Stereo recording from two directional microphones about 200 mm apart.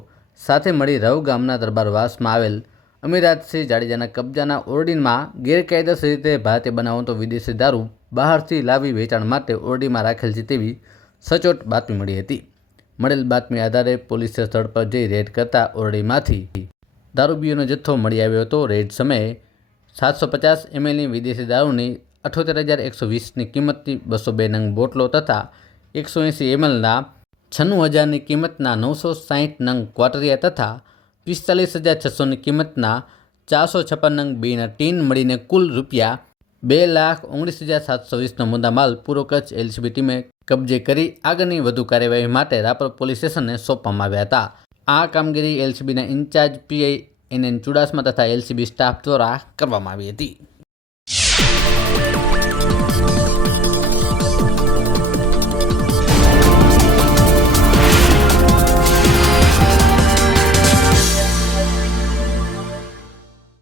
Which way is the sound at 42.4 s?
20° left (ahead or behind).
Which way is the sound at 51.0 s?
Centre (ahead or behind).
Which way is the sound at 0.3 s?
15° left (ahead or behind).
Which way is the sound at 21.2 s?
20° left (ahead or behind).